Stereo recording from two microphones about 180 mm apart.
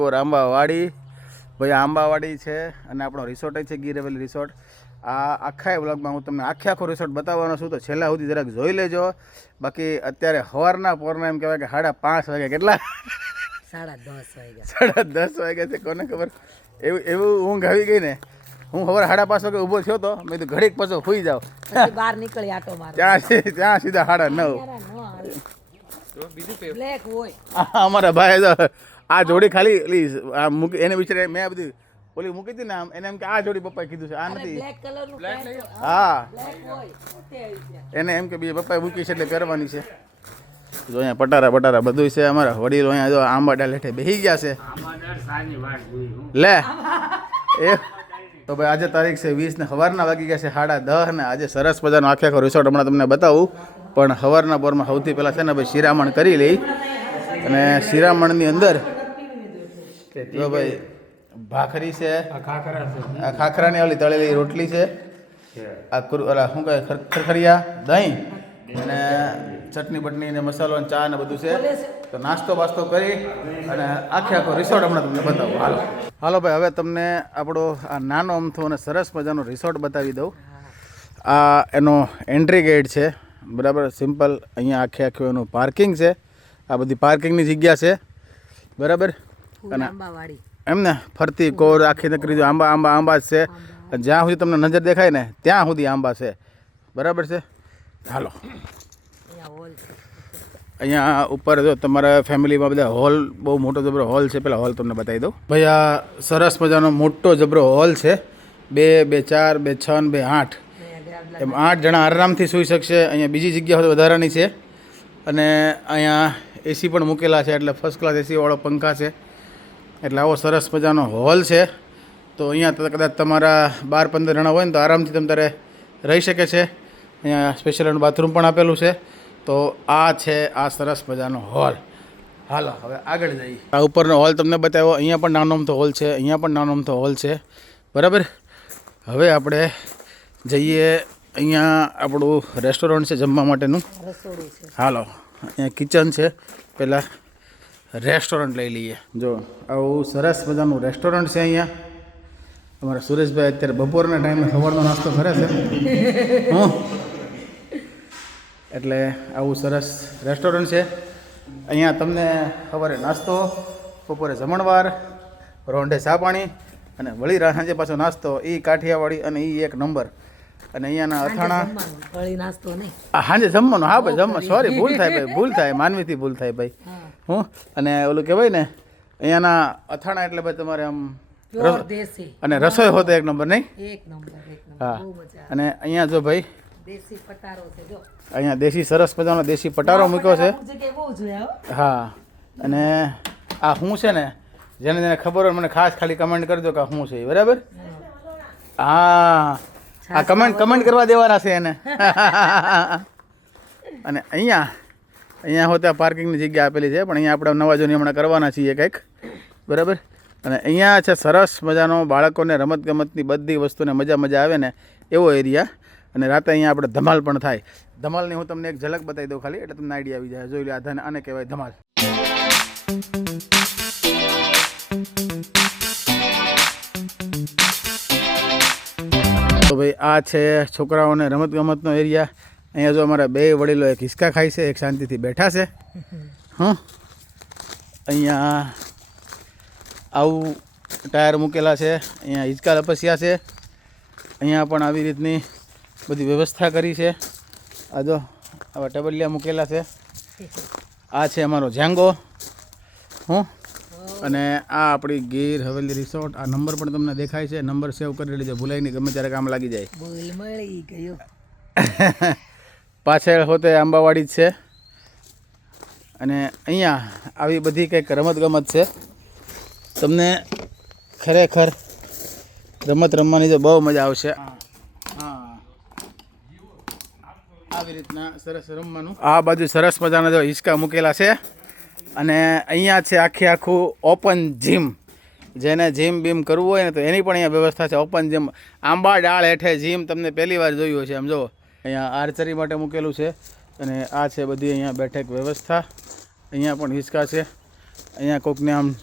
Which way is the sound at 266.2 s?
10° right (ahead or behind).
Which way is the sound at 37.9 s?
10° left (ahead or behind).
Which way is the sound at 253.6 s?
70° left (ahead or behind).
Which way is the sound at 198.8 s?
5° left (ahead or behind).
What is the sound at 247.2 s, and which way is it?
Crumpling, 70° left (ahead or behind).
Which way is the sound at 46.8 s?
10° right (ahead or behind).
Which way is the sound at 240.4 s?
75° left (ahead or behind).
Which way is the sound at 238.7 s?
70° left (ahead or behind).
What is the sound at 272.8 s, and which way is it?
Speech, 45° right (ahead or behind).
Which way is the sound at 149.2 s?
15° right (ahead or behind).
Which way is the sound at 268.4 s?
30° right (ahead or behind).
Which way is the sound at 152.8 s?
10° right (ahead or behind).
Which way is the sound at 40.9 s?
5° right (ahead or behind).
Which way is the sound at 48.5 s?
5° right (ahead or behind).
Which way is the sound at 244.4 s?
5° right (ahead or behind).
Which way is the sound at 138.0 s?
5° right (ahead or behind).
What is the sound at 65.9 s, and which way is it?
A man's voice, 5° left (ahead or behind).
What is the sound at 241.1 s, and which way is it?
Speech, centre (ahead or behind).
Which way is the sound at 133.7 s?
Centre (ahead or behind).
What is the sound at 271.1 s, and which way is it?
Speech, 45° right (ahead or behind).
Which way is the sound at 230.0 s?
10° right (ahead or behind).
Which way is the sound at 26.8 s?
5° right (ahead or behind).